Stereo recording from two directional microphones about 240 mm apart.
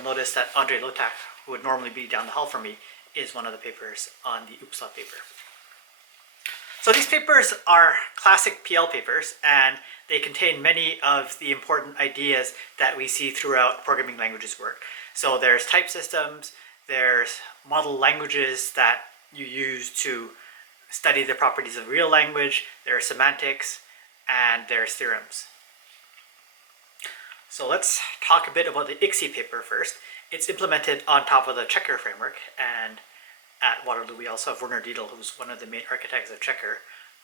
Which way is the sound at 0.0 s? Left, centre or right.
Centre.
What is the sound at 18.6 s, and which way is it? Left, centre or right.
Speech, centre.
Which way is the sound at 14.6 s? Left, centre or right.
Centre.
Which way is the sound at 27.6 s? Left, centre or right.
Centre.